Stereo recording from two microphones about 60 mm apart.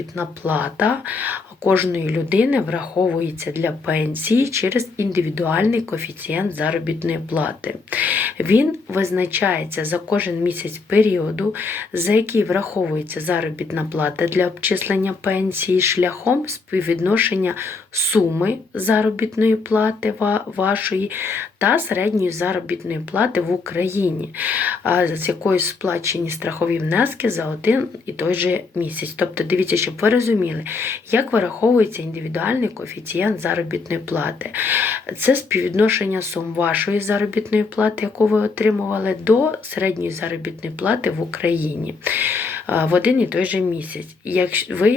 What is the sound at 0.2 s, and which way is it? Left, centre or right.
Speech, right.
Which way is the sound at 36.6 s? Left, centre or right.
Right.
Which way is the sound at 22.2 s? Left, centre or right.
Right.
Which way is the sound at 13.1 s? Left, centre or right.
Right.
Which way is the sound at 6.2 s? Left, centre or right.
Right.